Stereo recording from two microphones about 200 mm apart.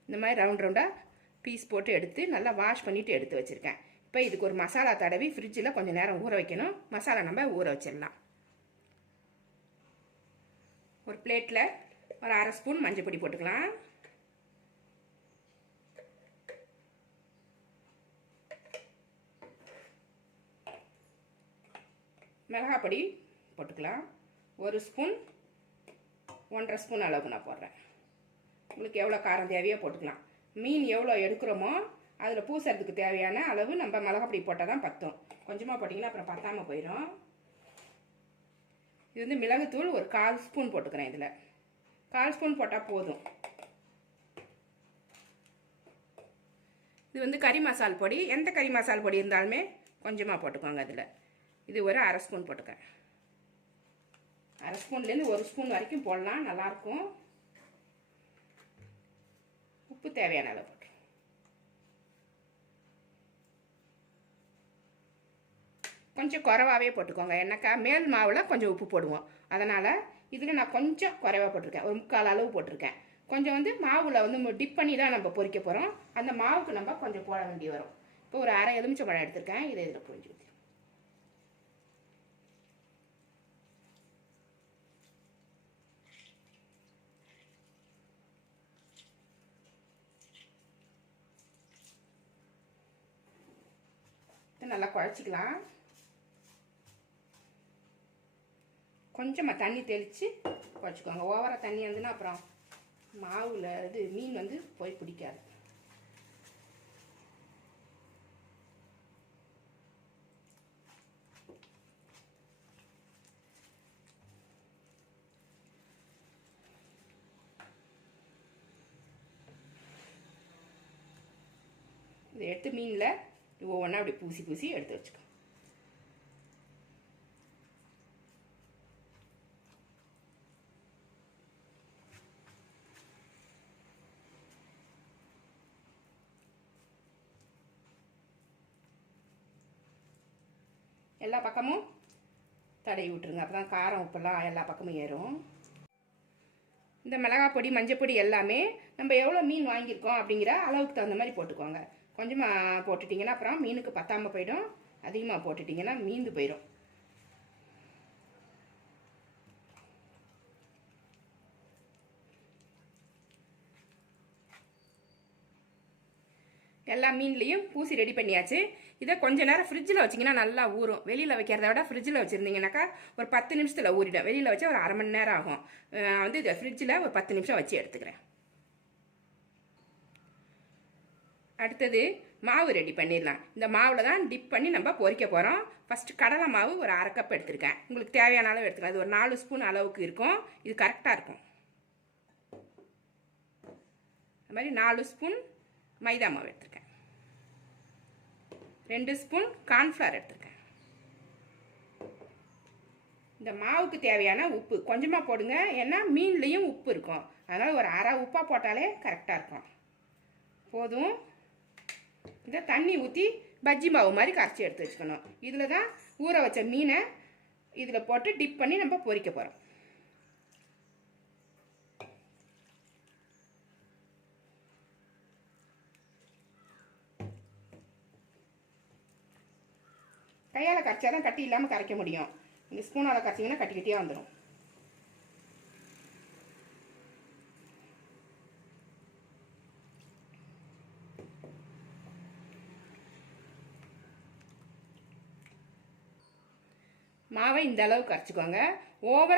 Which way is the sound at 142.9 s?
45° right (ahead or behind).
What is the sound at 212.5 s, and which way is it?
A woman's voice, 50° right (ahead or behind).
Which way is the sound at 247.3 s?
55° right (ahead or behind).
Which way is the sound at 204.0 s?
50° right (ahead or behind).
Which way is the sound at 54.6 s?
50° right (ahead or behind).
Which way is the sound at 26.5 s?
45° right (ahead or behind).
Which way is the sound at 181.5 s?
60° right (ahead or behind).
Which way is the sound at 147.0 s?
55° right (ahead or behind).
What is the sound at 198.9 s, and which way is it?
A woman's voice, 55° right (ahead or behind).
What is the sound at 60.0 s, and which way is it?
Speech, 50° right (ahead or behind).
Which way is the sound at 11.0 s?
60° right (ahead or behind).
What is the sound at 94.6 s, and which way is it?
Speech, 45° right (ahead or behind).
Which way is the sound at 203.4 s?
50° right (ahead or behind).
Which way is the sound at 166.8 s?
55° right (ahead or behind).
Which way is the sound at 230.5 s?
45° right (ahead or behind).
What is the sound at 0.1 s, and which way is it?
Speech, 55° right (ahead or behind).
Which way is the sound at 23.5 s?
50° right (ahead or behind).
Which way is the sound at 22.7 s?
50° right (ahead or behind).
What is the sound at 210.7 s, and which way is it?
A woman's voice, 45° right (ahead or behind).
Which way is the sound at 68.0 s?
60° right (ahead or behind).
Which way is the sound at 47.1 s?
65° right (ahead or behind).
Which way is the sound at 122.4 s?
45° right (ahead or behind).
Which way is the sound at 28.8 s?
50° right (ahead or behind).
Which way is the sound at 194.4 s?
55° right (ahead or behind).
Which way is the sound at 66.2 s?
50° right (ahead or behind).